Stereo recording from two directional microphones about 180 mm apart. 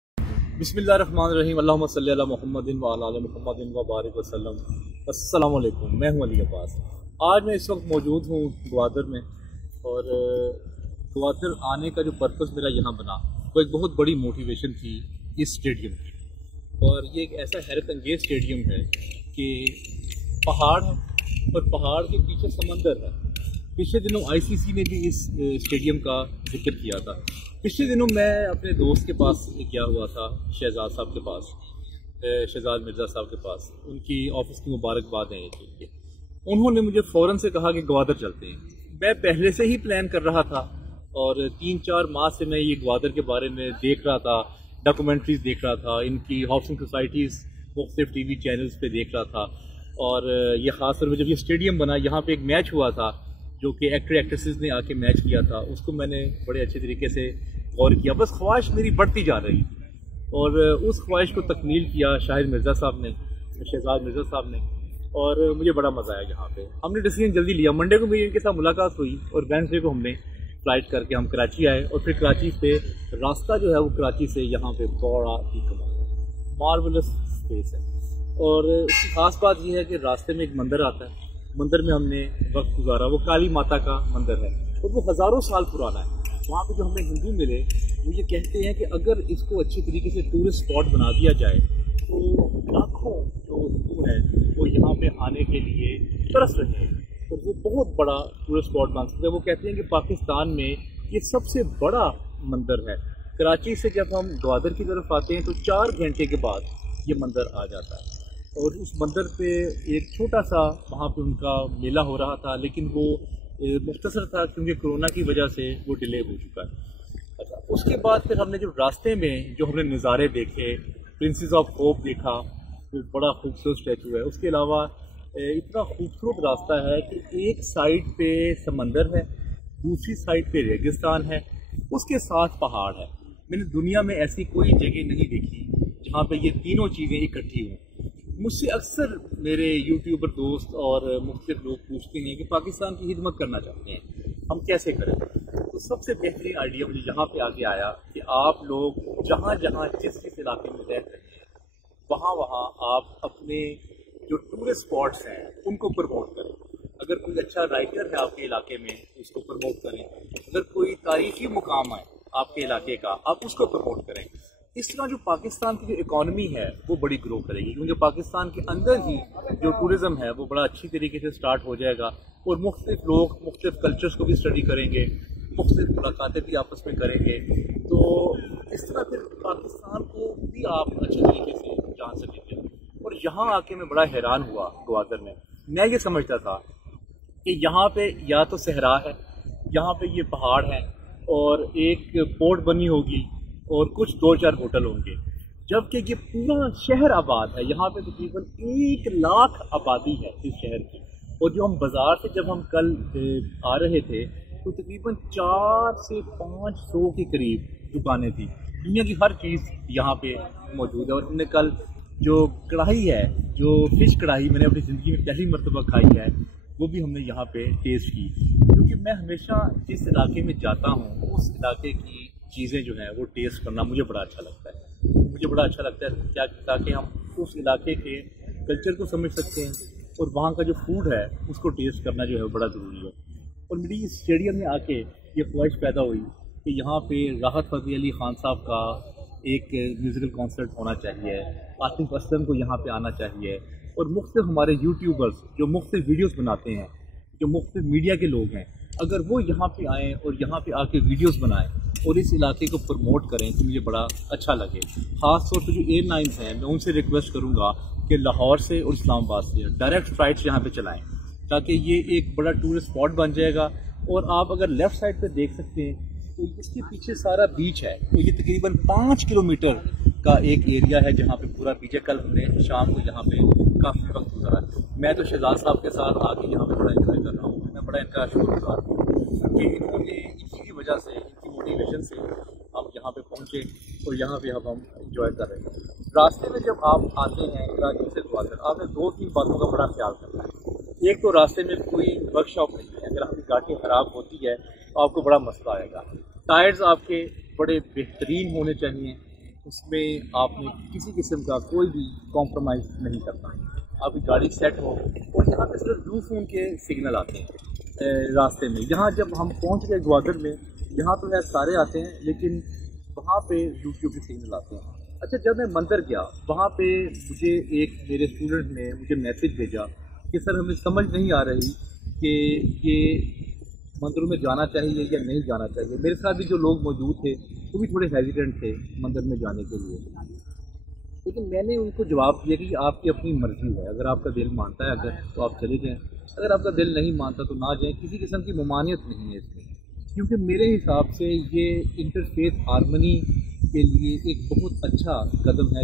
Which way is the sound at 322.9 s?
Centre (ahead or behind).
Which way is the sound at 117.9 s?
Centre (ahead or behind).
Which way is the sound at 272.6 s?
Centre (ahead or behind).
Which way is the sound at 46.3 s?
Centre (ahead or behind).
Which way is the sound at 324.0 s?
5° right (ahead or behind).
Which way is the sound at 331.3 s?
10° right (ahead or behind).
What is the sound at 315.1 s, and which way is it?
A man's voice, 10° right (ahead or behind).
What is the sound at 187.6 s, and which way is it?
A man's voice, 5° right (ahead or behind).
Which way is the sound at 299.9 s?
Centre (ahead or behind).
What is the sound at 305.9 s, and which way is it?
A man's voice, centre (ahead or behind).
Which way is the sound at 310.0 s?
10° right (ahead or behind).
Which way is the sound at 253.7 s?
Centre (ahead or behind).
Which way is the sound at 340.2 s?
5° right (ahead or behind).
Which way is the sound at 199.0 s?
5° right (ahead or behind).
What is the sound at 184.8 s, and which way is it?
A man's voice, 15° right (ahead or behind).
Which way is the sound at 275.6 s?
Centre (ahead or behind).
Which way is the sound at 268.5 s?
25° right (ahead or behind).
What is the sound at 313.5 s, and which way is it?
A man's voice, centre (ahead or behind).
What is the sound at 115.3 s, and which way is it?
A man's voice, 10° right (ahead or behind).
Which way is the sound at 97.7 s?
5° right (ahead or behind).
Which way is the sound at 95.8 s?
Centre (ahead or behind).